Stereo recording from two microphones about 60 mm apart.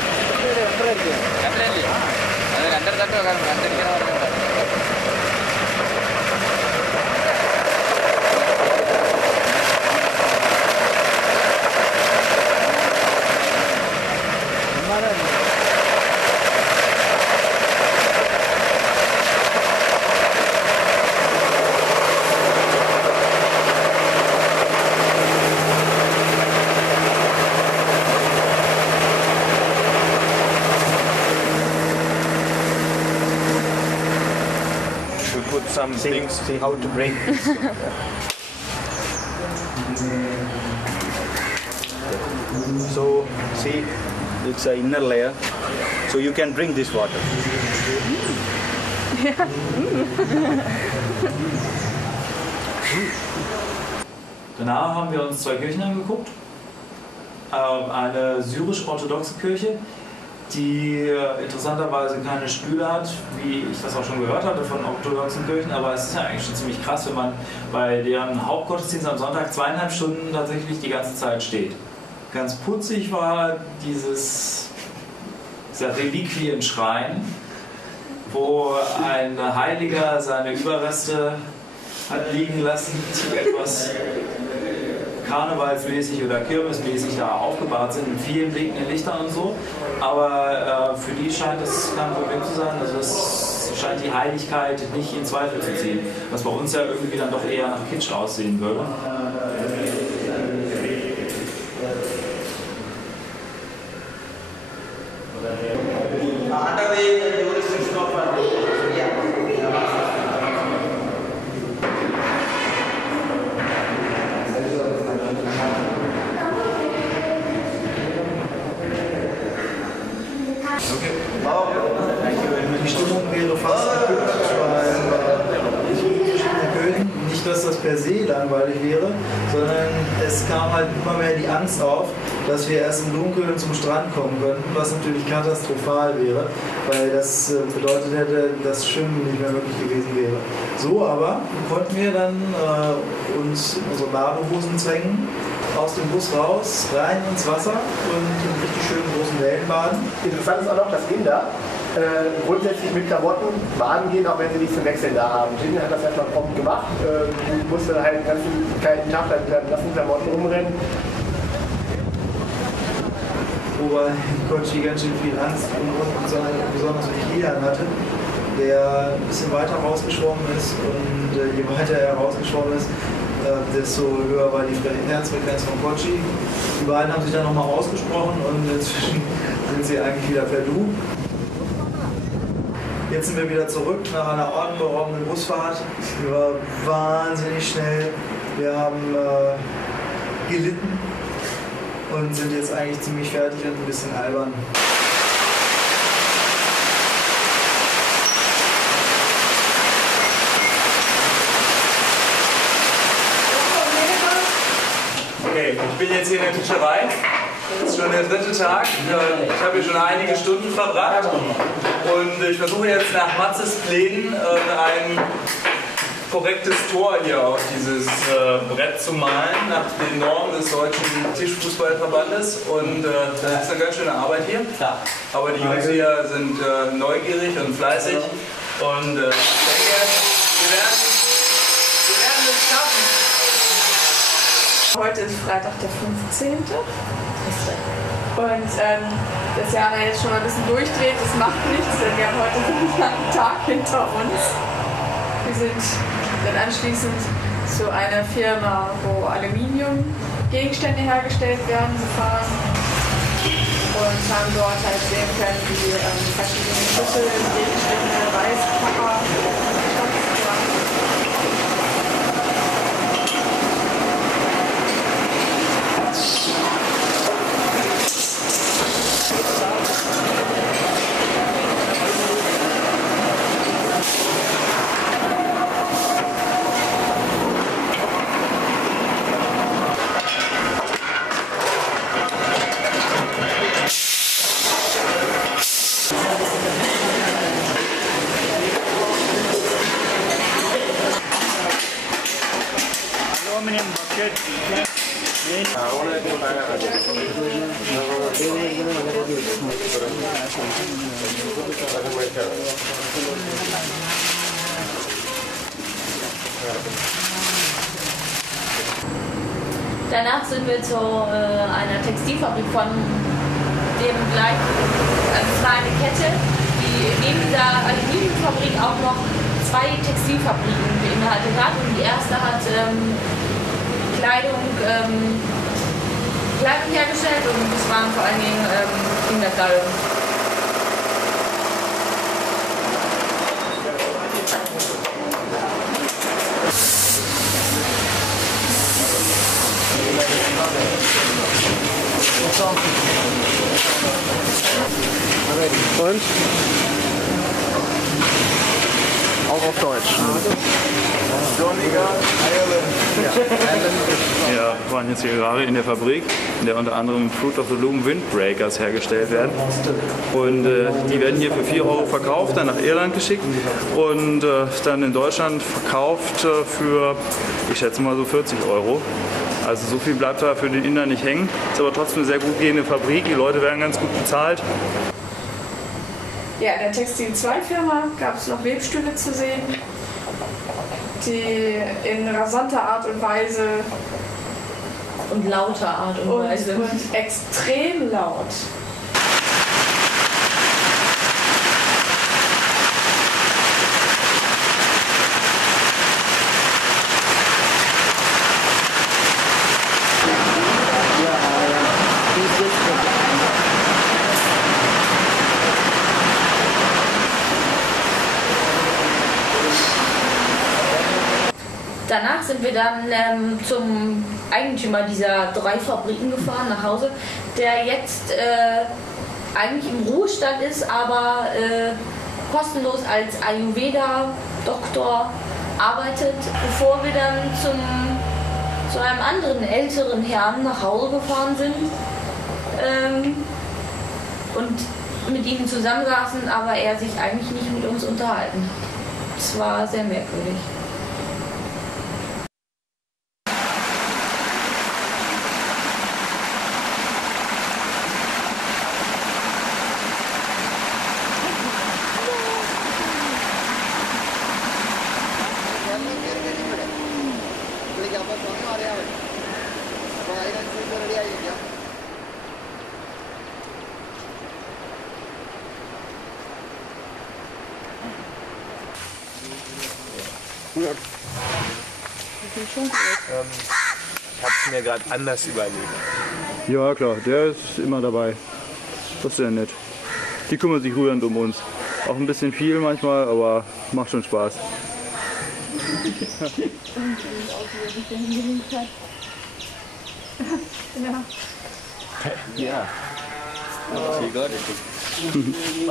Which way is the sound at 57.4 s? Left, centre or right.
Centre.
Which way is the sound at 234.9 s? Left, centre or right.
Centre.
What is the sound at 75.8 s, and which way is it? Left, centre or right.
A man's voice, centre.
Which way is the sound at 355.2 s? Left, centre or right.
Centre.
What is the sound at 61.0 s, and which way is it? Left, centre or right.
A man's voice, centre.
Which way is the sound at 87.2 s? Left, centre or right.
Centre.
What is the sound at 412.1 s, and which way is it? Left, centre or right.
Speech, centre.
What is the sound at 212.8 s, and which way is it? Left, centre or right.
A man's voice, centre.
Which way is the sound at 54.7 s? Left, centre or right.
Centre.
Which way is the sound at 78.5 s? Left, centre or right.
Centre.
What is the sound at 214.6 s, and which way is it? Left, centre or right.
A man's voice, centre.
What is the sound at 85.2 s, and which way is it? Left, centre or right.
A man's voice, centre.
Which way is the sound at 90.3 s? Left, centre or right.
Centre.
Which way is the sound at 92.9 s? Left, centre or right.
Centre.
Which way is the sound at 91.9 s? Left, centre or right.
Centre.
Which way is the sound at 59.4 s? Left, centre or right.
Centre.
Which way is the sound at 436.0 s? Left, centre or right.
Centre.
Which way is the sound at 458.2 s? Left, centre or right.
Left.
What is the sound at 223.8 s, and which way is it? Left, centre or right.
A man's voice, centre.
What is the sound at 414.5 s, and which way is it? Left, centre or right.
Speech, centre.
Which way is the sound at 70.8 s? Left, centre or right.
Centre.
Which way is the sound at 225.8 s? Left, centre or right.
Centre.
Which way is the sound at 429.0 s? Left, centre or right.
Centre.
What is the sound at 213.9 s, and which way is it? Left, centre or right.
Music, centre.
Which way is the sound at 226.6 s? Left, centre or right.
Centre.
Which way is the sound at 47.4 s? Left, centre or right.
Centre.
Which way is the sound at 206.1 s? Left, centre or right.
Centre.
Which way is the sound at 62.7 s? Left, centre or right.
Left.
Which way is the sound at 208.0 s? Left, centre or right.
Centre.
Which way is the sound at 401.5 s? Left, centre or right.
Centre.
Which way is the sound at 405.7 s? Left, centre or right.
Centre.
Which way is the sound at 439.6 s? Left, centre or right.
Centre.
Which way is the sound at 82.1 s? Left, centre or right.
Centre.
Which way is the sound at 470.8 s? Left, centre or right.
Centre.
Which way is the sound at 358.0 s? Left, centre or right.
Centre.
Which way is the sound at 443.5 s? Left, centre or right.
Centre.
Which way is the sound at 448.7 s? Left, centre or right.
Centre.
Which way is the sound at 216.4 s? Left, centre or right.
Centre.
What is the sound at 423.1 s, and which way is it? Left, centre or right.
Speech, centre.